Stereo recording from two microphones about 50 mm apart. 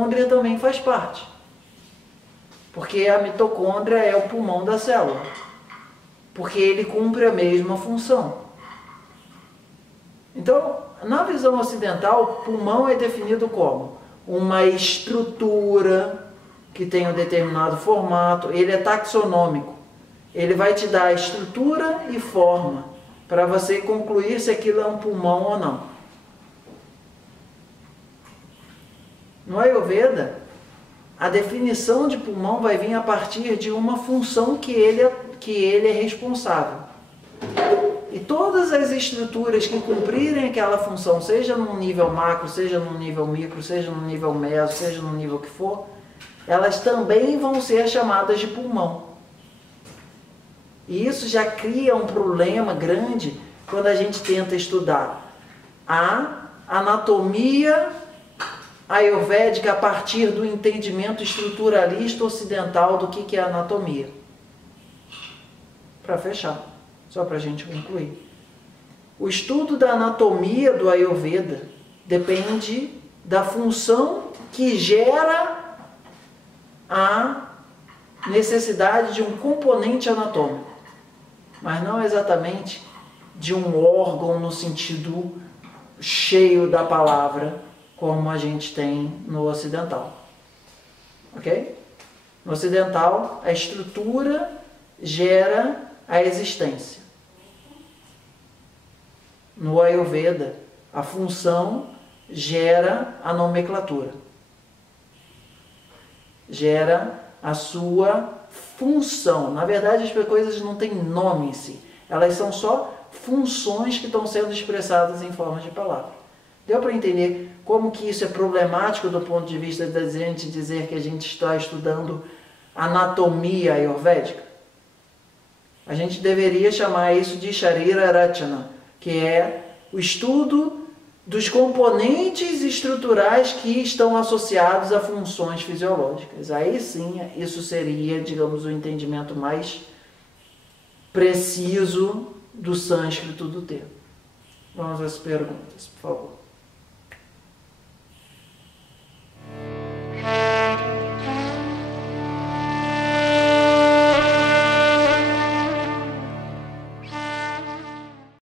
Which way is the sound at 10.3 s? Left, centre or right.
Centre.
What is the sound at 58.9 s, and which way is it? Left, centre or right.
Speech, centre.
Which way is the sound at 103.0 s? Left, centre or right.
Centre.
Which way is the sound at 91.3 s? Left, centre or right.
Centre.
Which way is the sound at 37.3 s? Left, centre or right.
Right.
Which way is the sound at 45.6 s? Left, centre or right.
Centre.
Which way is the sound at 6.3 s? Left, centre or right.
Centre.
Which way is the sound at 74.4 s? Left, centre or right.
Centre.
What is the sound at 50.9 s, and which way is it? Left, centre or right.
Speech, centre.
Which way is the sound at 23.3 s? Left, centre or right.
Centre.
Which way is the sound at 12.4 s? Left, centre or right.
Centre.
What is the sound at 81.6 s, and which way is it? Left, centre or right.
A man's voice, centre.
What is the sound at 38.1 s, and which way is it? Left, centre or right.
A man's voice, centre.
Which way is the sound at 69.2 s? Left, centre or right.
Centre.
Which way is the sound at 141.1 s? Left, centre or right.
Centre.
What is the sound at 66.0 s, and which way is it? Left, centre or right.
Speech, centre.